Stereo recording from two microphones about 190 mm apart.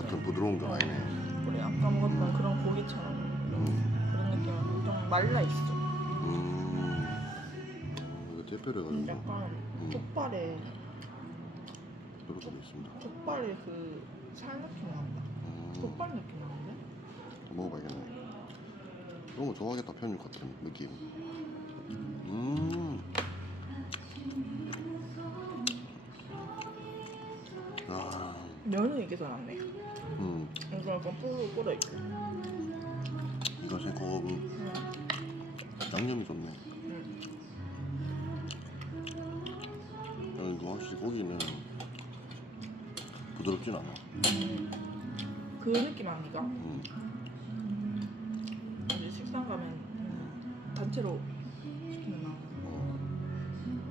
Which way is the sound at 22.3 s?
20° left (ahead or behind).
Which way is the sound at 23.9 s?
30° left (ahead or behind).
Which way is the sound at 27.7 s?
30° left (ahead or behind).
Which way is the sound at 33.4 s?
30° left (ahead or behind).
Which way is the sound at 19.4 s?
20° left (ahead or behind).